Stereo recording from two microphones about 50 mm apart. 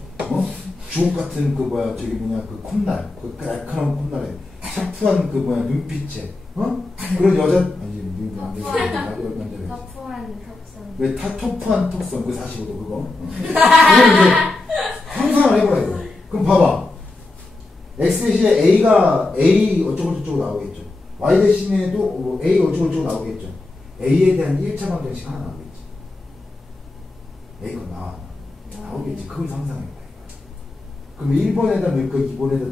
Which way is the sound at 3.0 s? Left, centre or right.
Centre.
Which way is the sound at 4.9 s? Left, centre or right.
Centre.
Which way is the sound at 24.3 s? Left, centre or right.
Right.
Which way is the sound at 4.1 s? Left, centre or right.
Centre.